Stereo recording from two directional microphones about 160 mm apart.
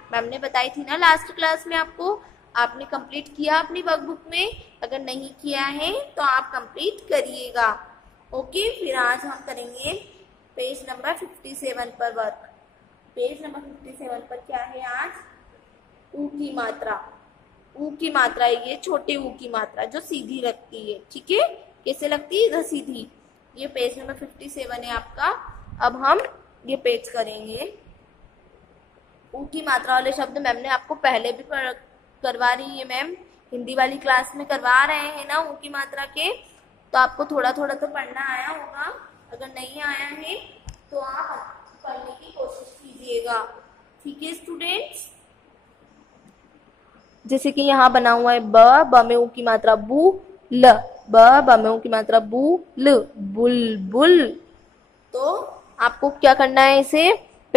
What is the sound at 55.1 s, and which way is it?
A woman's voice, 25° right (ahead or behind).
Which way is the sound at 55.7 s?
5° right (ahead or behind).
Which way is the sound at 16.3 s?
30° right (ahead or behind).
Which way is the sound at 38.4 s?
10° right (ahead or behind).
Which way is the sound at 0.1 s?
10° left (ahead or behind).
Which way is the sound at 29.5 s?
20° right (ahead or behind).